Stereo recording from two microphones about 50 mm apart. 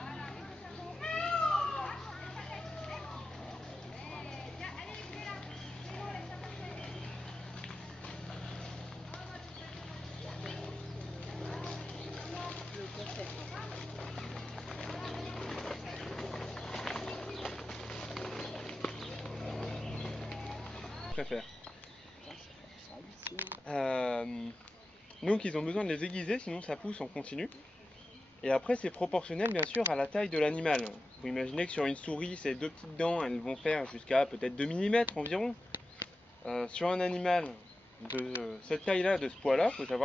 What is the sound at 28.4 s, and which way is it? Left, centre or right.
Speech, centre.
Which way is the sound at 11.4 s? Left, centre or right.
Centre.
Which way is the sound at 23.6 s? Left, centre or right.
Centre.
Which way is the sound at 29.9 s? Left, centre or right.
Left.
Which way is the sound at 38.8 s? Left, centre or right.
Centre.